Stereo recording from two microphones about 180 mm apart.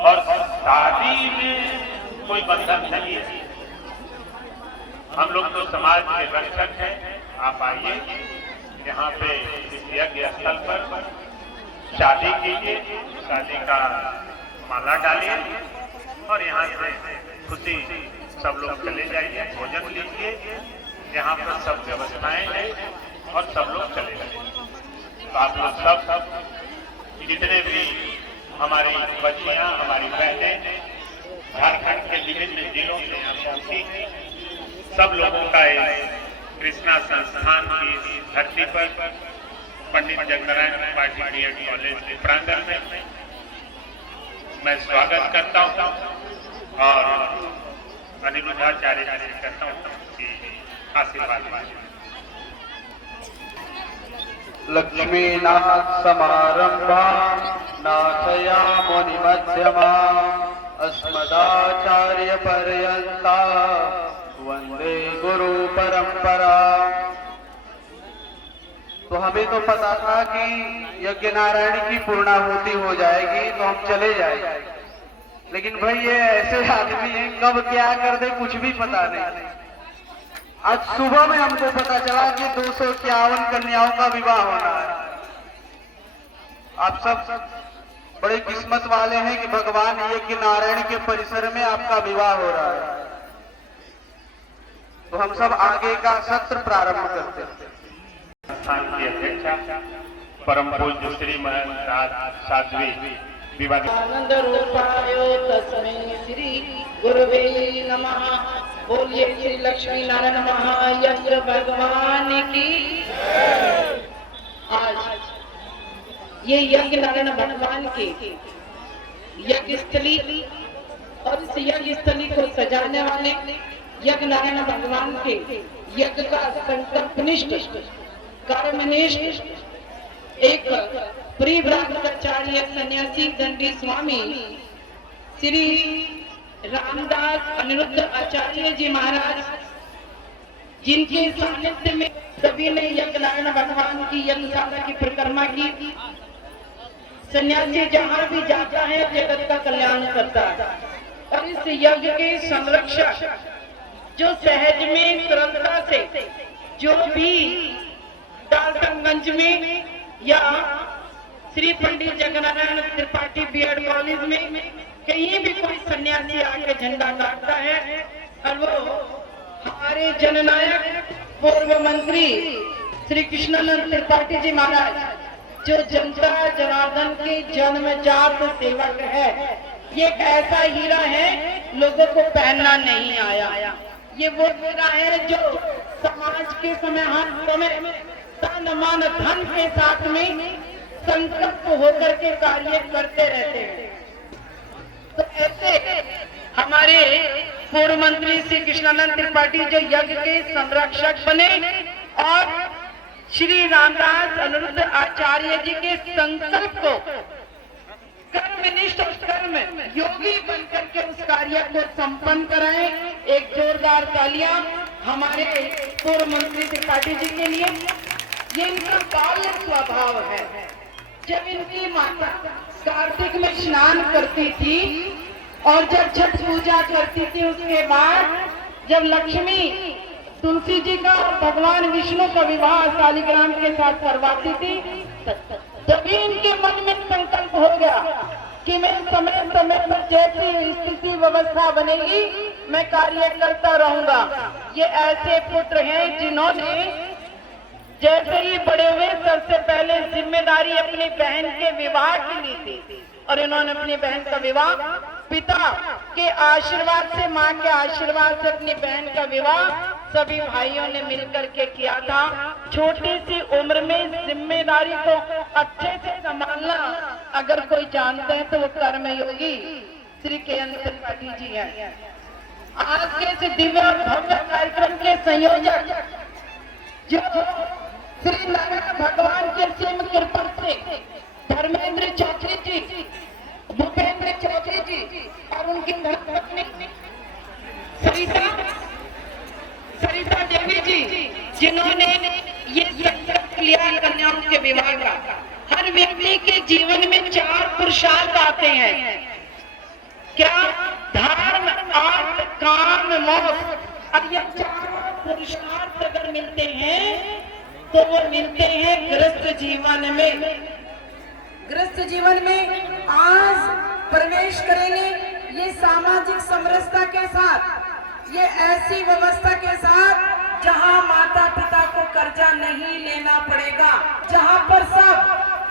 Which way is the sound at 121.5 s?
25° left (ahead or behind).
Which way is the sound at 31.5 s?
40° left (ahead or behind).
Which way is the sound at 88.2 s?
Centre (ahead or behind).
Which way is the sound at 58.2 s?
35° left (ahead or behind).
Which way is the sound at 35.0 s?
60° left (ahead or behind).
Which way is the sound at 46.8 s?
90° left.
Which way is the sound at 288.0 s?
70° left (ahead or behind).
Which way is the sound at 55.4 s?
5° left (ahead or behind).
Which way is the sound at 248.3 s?
Centre (ahead or behind).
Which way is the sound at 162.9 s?
90° left.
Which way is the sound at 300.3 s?
30° left (ahead or behind).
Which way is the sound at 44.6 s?
80° left.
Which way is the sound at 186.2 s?
30° left (ahead or behind).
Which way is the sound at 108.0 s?
30° left (ahead or behind).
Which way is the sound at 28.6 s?
30° left (ahead or behind).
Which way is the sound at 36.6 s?
80° left.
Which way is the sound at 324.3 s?
45° right (ahead or behind).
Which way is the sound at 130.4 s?
25° left (ahead or behind).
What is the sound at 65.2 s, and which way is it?
Music, 25° left (ahead or behind).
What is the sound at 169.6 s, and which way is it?
A man's voice, 55° left (ahead or behind).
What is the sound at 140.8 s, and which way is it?
Speech, 35° left (ahead or behind).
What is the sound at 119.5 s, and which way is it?
Speech, 25° left (ahead or behind).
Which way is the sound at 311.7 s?
65° right (ahead or behind).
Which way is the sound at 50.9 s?
85° left.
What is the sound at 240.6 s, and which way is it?
A man's voice, 15° left (ahead or behind).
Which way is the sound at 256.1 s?
20° left (ahead or behind).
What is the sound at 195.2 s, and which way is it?
A man's voice, 20° left (ahead or behind).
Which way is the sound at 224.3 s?
20° right (ahead or behind).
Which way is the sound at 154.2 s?
90° left.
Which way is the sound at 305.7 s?
35° left (ahead or behind).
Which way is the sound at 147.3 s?
50° left (ahead or behind).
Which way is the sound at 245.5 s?
5° right (ahead or behind).